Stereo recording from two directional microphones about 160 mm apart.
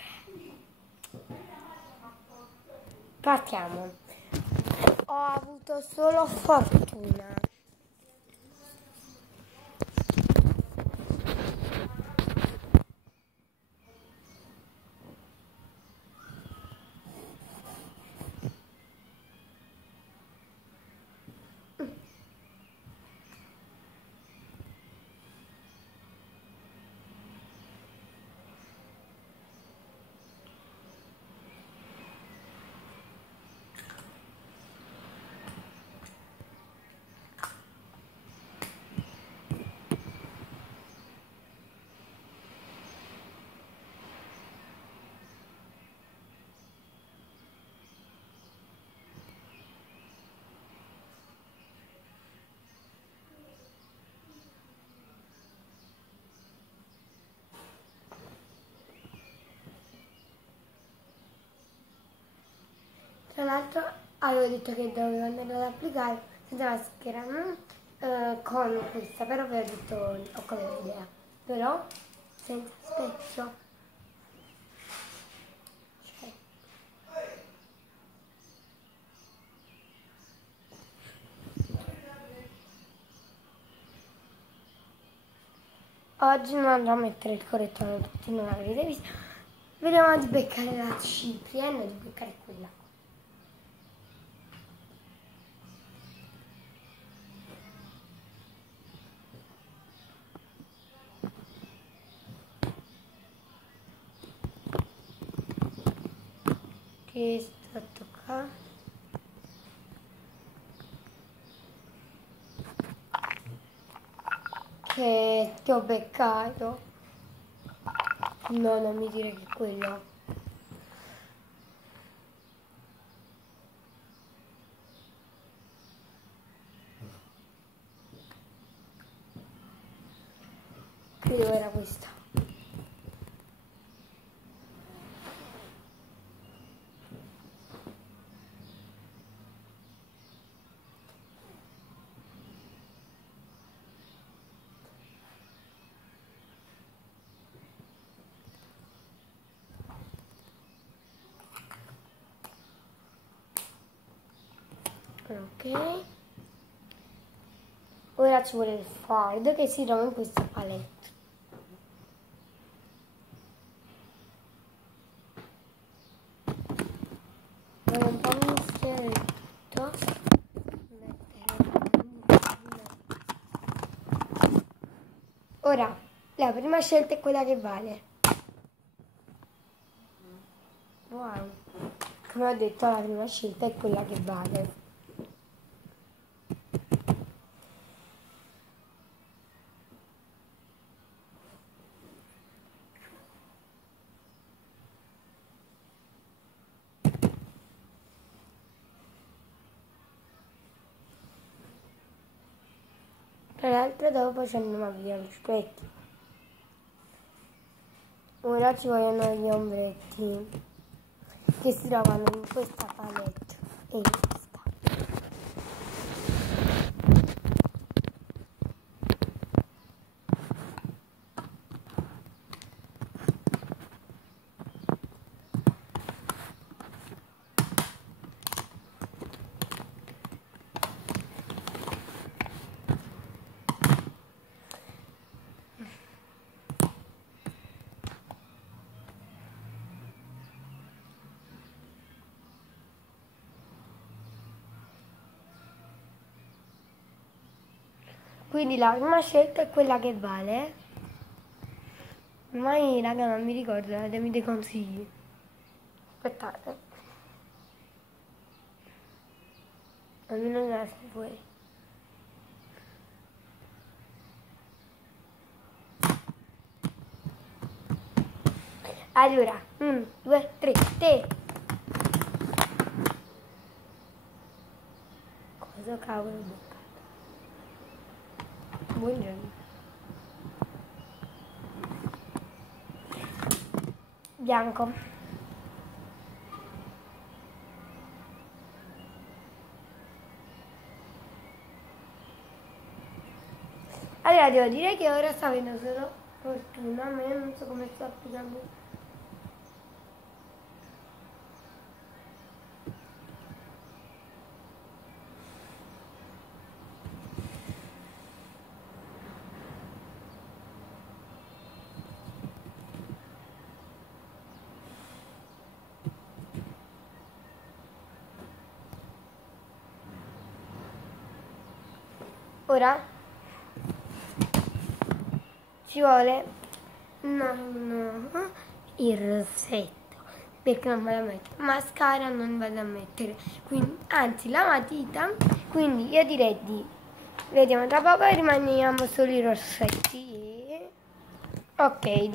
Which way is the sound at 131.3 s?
20° right (ahead or behind).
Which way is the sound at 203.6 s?
10° right (ahead or behind).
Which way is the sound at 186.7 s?
45° right (ahead or behind).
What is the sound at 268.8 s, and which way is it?
A woman's voice, 10° right (ahead or behind).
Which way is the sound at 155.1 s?
25° right (ahead or behind).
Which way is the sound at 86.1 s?
20° right (ahead or behind).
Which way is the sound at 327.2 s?
Centre (ahead or behind).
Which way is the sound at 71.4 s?
20° right (ahead or behind).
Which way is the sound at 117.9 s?
Centre (ahead or behind).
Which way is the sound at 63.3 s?
20° right (ahead or behind).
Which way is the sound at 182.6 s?
20° right (ahead or behind).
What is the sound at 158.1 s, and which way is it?
A woman's voice, 25° right (ahead or behind).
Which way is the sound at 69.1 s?
20° right (ahead or behind).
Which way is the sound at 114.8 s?
20° right (ahead or behind).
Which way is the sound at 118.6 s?
20° right (ahead or behind).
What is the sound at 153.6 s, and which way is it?
Finger snapping, 25° right (ahead or behind).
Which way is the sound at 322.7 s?
5° right (ahead or behind).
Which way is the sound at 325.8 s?
15° right (ahead or behind).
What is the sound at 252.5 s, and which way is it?
A woman's voice, 5° right (ahead or behind).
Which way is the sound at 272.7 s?
20° right (ahead or behind).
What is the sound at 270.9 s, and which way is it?
Typing, 10° right (ahead or behind).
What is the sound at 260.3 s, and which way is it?
A woman's voice, 10° right (ahead or behind).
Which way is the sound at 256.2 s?
10° right (ahead or behind).